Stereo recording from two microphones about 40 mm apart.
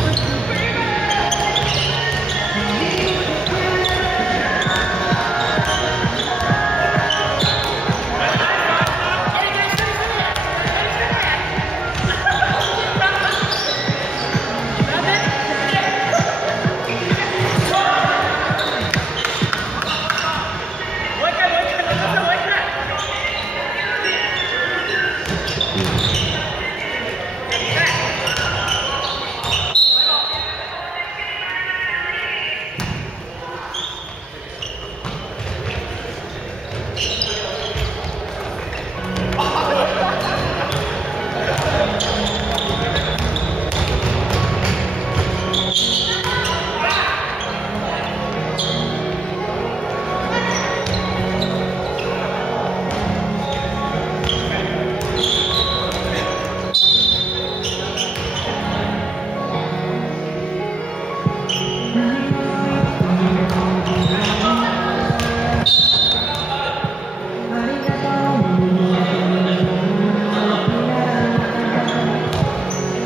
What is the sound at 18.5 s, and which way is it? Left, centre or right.
Basketball bounce, centre.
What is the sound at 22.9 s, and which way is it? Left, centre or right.
Basketball bounce, centre.